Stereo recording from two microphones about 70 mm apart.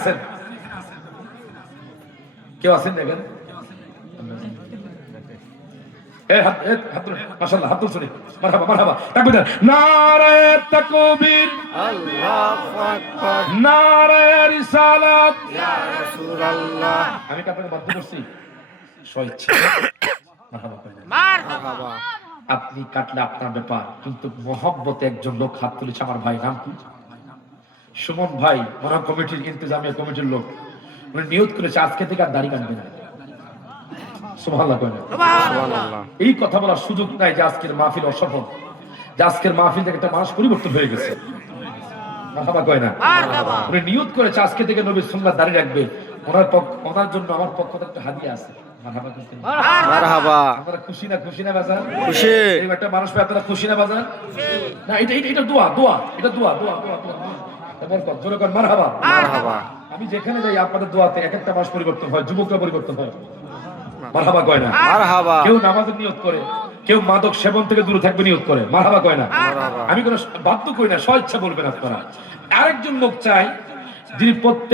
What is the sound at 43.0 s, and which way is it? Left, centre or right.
A man's voice, left.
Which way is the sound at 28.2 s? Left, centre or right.
Left.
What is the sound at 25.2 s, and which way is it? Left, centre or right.
A man's voice, left.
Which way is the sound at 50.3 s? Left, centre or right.
Centre.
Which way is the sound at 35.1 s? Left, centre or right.
Left.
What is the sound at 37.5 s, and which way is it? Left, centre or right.
A man's voice, left.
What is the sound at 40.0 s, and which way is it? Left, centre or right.
A man's voice, left.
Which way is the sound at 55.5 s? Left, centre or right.
Left.